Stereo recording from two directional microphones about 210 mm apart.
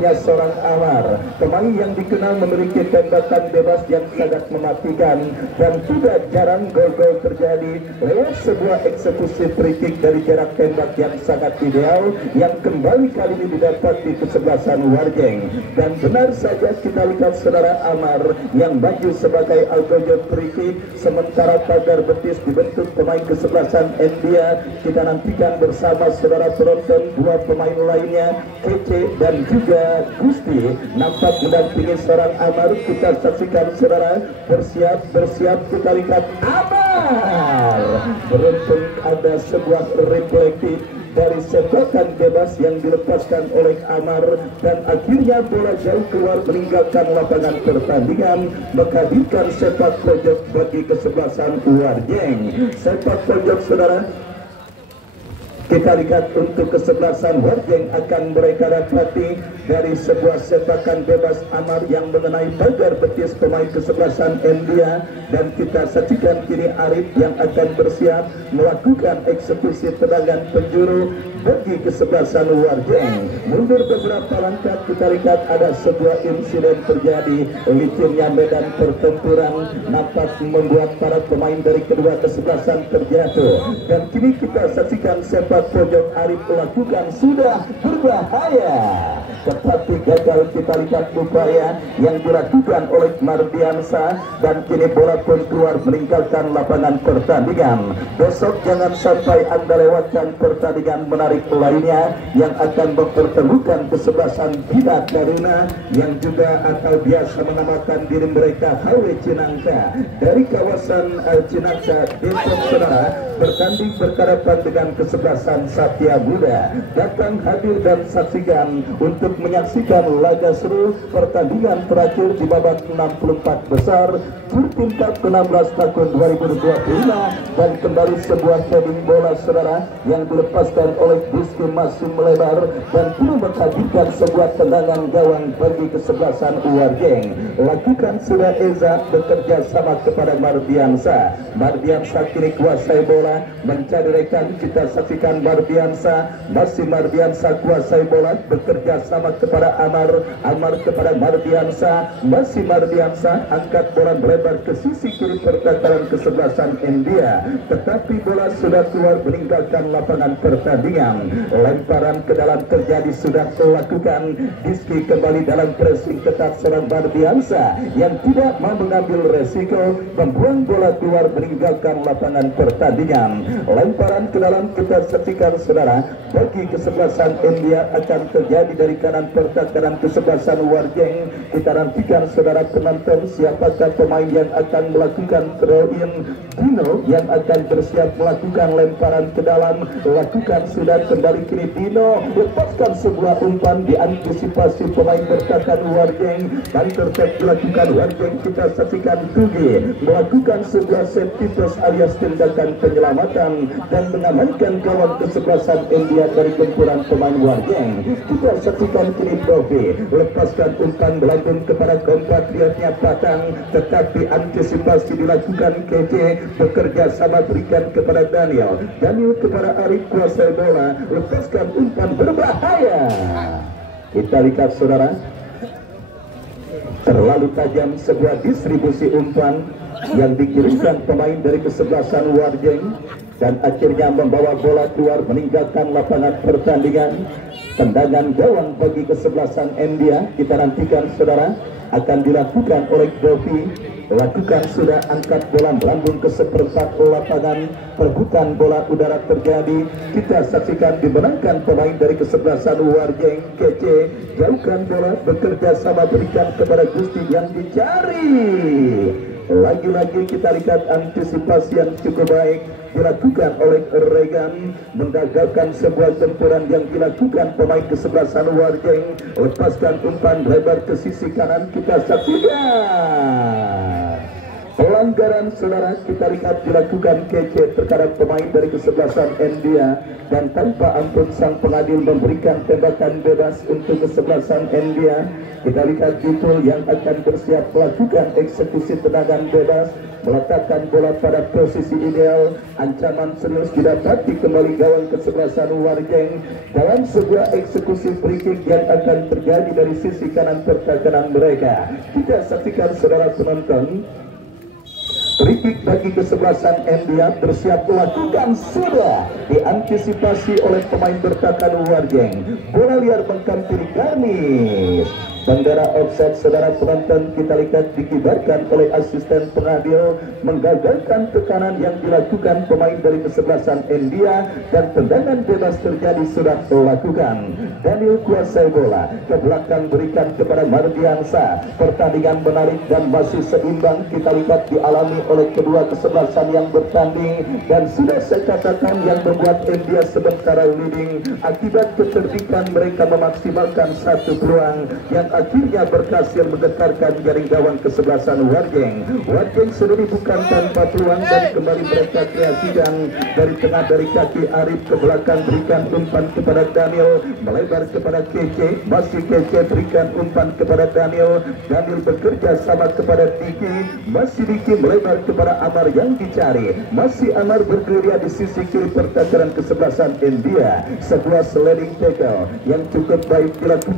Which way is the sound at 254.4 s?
60° right (ahead or behind).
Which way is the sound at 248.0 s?
35° right (ahead or behind).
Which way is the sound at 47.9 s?
50° right (ahead or behind).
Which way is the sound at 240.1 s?
40° right (ahead or behind).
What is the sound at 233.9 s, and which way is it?
Speech, 45° right (ahead or behind).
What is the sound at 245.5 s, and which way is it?
Speech, 50° right (ahead or behind).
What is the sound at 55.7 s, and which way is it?
Speech, 45° right (ahead or behind).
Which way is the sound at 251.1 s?
45° right (ahead or behind).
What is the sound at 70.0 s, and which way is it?
Speech, 50° right (ahead or behind).